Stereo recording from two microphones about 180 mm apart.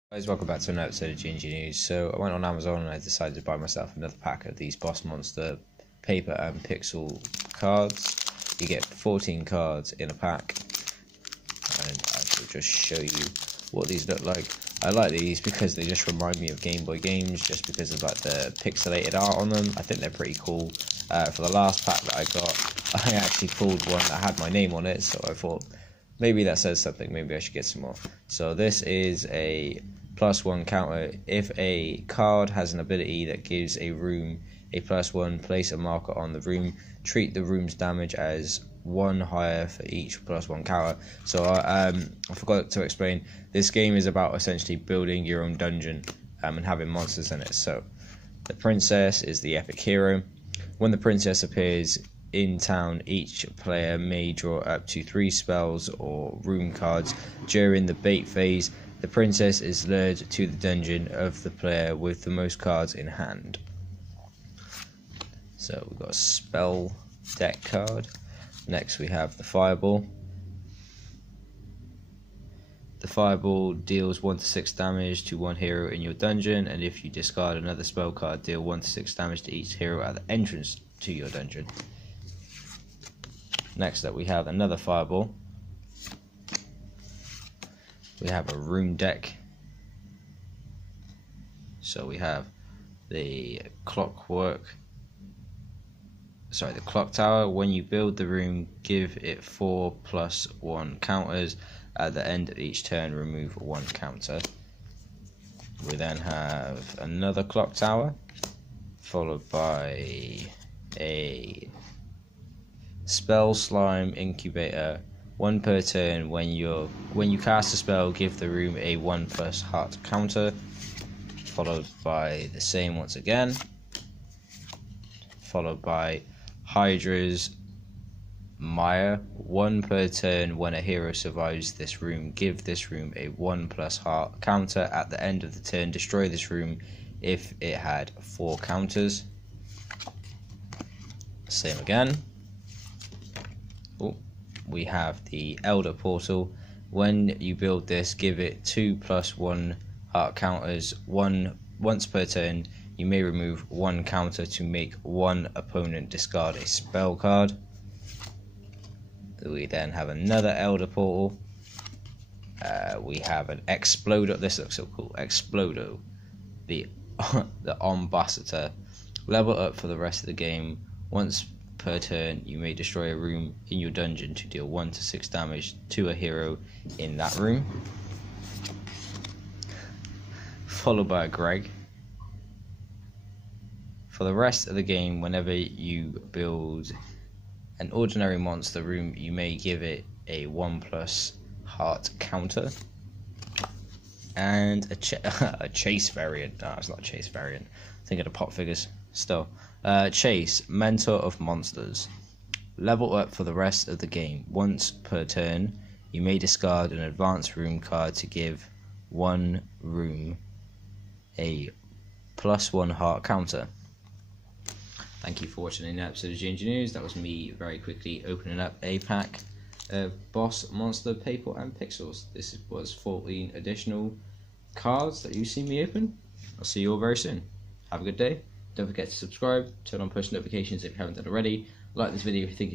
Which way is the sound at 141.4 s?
Centre (ahead or behind).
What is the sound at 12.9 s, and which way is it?
Speech, 5° left (ahead or behind).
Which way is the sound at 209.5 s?
10° right (ahead or behind).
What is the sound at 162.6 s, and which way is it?
Speech, 5° right (ahead or behind).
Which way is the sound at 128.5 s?
Centre (ahead or behind).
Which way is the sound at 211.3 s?
10° right (ahead or behind).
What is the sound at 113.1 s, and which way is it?
Speech, centre (ahead or behind).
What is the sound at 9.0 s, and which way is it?
Speech, 5° right (ahead or behind).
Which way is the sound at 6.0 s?
5° right (ahead or behind).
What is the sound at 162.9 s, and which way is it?
Speech, 5° right (ahead or behind).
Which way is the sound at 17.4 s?
15° left (ahead or behind).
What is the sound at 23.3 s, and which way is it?
Speech, centre (ahead or behind).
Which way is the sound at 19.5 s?
Centre (ahead or behind).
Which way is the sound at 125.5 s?
5° right (ahead or behind).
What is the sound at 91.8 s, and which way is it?
Speech, 5° right (ahead or behind).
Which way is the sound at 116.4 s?
5° right (ahead or behind).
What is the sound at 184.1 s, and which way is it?
Speech, 5° right (ahead or behind).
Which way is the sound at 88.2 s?
Centre (ahead or behind).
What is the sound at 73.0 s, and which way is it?
Speech, 5° right (ahead or behind).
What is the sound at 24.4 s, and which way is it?
Speech, 5° right (ahead or behind).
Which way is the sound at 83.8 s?
10° right (ahead or behind).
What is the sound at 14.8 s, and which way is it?
Speech, 10° right (ahead or behind).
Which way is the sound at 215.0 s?
10° right (ahead or behind).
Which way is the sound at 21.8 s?
5° left (ahead or behind).